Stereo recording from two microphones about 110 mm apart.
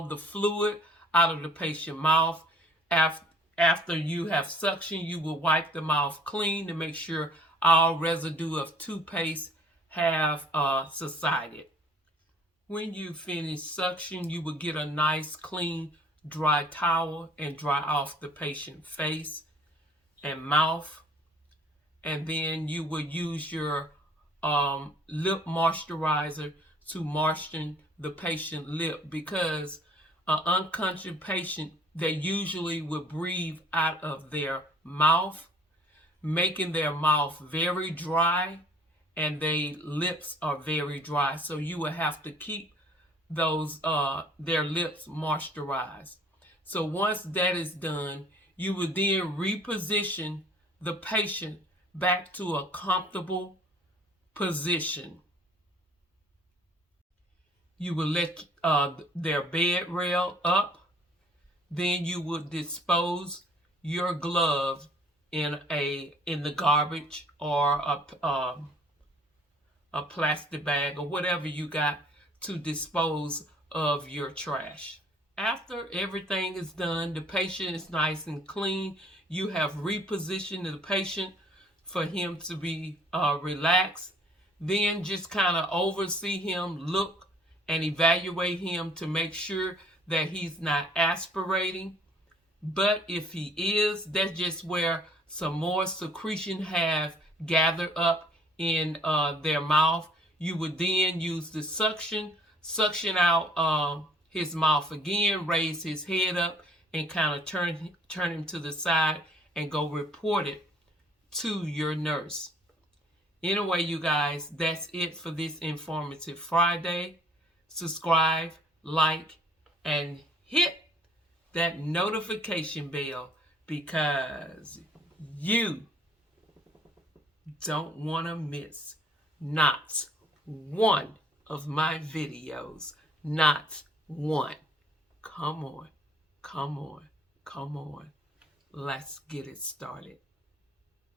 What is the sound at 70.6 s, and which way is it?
Speech, 10° left (ahead or behind).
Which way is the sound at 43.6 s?
15° left (ahead or behind).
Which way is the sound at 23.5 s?
10° left (ahead or behind).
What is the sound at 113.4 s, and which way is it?
Speech, 5° left (ahead or behind).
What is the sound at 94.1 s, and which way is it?
Speech, 5° left (ahead or behind).